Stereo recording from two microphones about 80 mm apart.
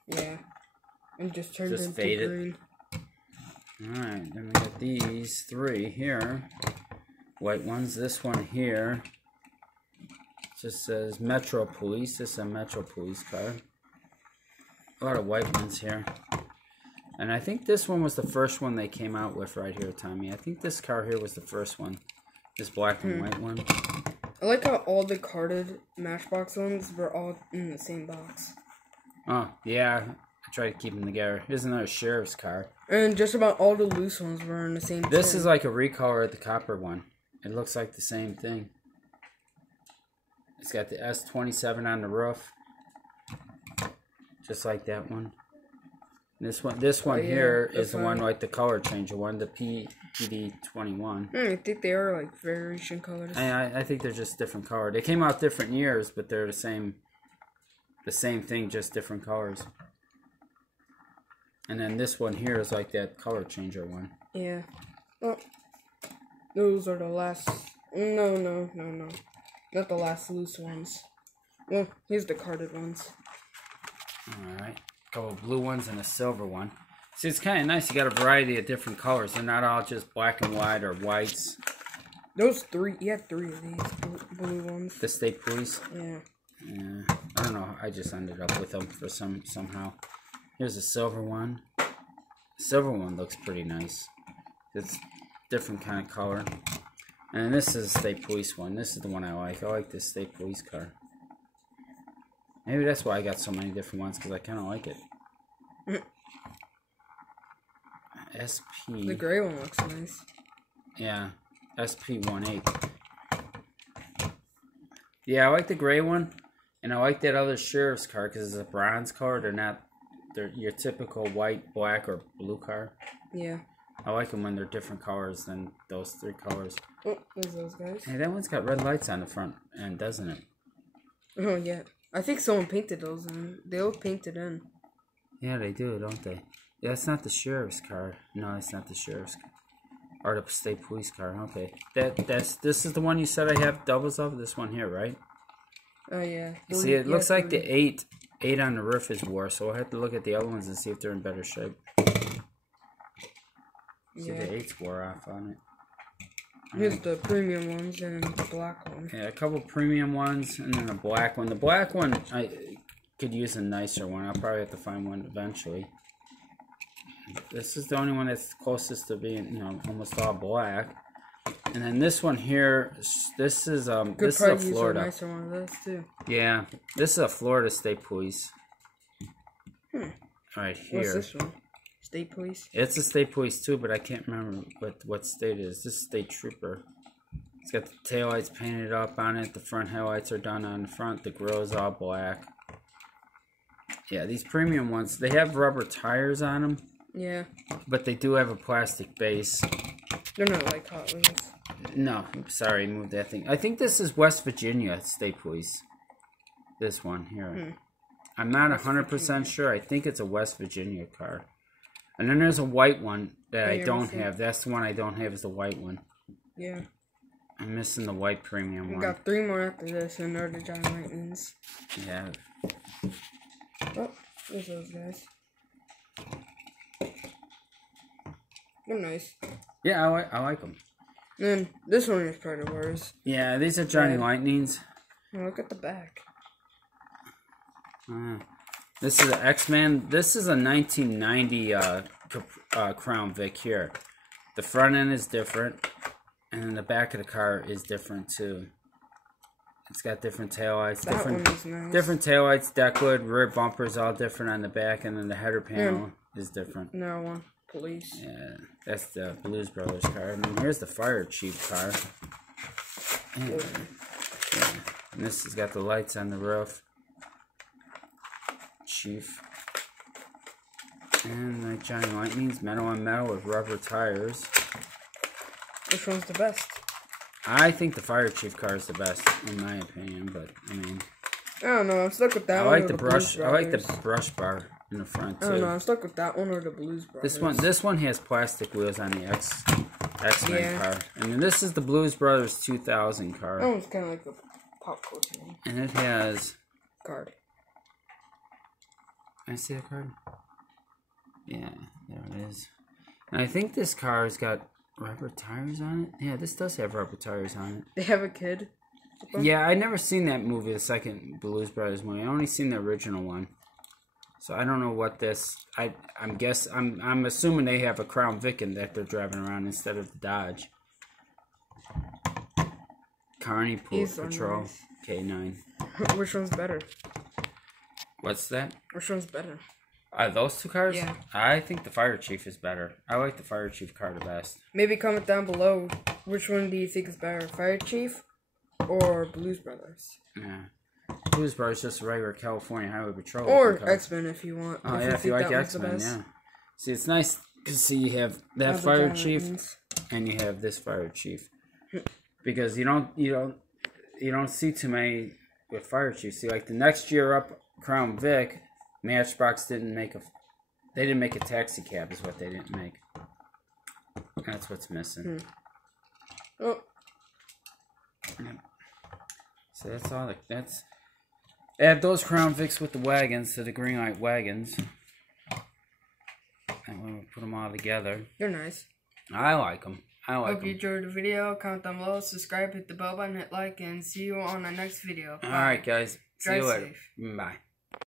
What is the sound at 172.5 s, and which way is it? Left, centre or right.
Speech, right.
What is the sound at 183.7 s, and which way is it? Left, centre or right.
Speech, centre.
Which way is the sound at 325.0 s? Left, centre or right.
Right.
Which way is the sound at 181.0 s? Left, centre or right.
Centre.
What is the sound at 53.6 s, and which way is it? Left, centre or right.
Speech, right.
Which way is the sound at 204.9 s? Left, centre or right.
Right.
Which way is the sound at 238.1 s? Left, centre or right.
Right.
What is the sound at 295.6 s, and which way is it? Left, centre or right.
Speech, right.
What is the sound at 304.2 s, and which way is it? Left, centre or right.
Speech, right.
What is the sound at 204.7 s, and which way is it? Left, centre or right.
Speech, right.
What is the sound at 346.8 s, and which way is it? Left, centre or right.
Speech, right.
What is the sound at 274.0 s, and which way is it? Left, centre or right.
Speech, right.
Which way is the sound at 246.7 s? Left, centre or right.
Right.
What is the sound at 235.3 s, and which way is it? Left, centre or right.
Speech, centre.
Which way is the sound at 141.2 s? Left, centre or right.
Right.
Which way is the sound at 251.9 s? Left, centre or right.
Right.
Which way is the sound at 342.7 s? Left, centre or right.
Right.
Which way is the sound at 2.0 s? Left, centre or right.
Centre.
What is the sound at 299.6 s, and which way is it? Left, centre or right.
Speech, right.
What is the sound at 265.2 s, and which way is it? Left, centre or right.
Speech, right.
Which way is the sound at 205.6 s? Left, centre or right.
Right.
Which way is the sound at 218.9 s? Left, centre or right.
Centre.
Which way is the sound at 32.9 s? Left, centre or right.
Centre.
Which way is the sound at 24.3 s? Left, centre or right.
Centre.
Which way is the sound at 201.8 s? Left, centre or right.
Right.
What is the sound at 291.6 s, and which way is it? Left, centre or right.
Speech, right.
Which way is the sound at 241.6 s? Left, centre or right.
Right.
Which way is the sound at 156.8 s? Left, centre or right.
Centre.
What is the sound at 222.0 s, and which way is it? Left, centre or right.
Speech, centre.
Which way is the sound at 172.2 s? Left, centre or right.
Right.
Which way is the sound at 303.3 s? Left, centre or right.
Right.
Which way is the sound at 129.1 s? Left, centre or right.
Right.